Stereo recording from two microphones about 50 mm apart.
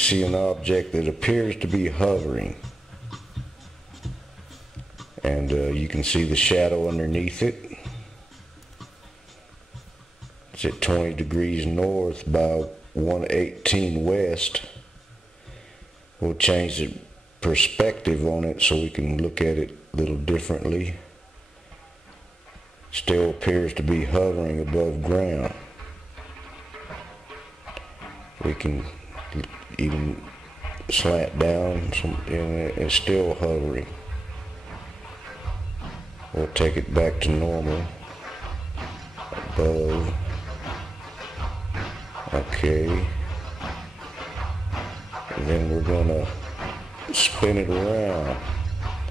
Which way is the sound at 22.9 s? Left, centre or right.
Centre.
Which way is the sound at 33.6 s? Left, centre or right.
Centre.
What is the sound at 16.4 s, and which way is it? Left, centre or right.
Speech, centre.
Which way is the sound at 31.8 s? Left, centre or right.
Centre.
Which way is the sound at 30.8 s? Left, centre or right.
Centre.